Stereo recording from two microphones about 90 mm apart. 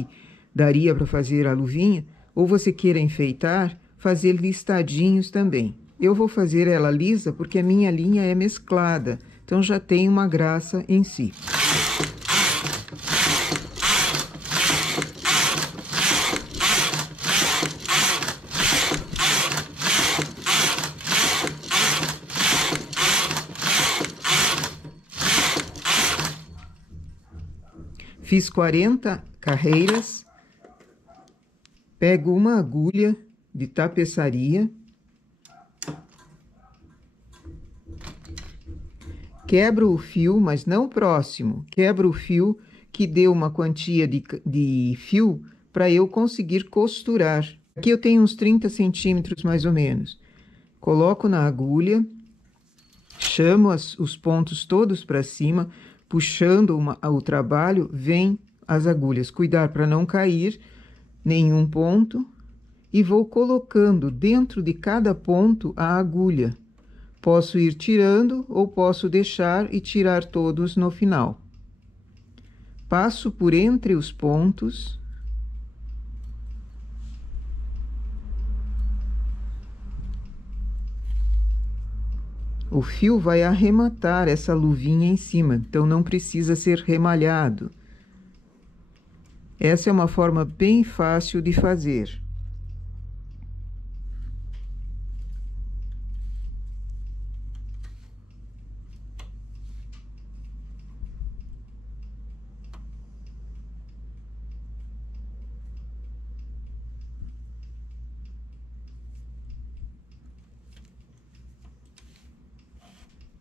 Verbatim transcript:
daria para fazer a luvinha, ou você queira enfeitar, fazer listadinhos também. Eu vou fazer ela lisa porque a minha linha é mesclada, então já tem uma graça em si. Fiz quarenta carreiras, pego uma agulha de tapeçaria, quebro o fio, mas não próximo, quebro o fio que deu uma quantia de, de fio para eu conseguir costurar. Aqui eu tenho uns trinta centímetros mais ou menos. Coloco na agulha, chamo as, os pontos todos para cima, puxando uma, o trabalho, vem as agulhas. Cuidar para não cair nenhum ponto. E vou colocando dentro de cada ponto a agulha. Posso ir tirando ou posso deixar e tirar todos no final. Passo por entre os pontos. O fio vai arrematar essa luvinha em cima, então não precisa ser remalhado. Essa é uma forma bem fácil de fazer.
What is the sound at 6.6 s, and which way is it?
Speech, 30° right (ahead or behind).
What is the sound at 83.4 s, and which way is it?
Speech, 30° right (ahead or behind).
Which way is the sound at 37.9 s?
15° right (ahead or behind).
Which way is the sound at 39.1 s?
30° right (ahead or behind).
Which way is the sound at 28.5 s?
30° right (ahead or behind).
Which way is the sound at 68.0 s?
30° right (ahead or behind).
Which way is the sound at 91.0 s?
45° right (ahead or behind).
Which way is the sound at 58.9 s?
35° right (ahead or behind).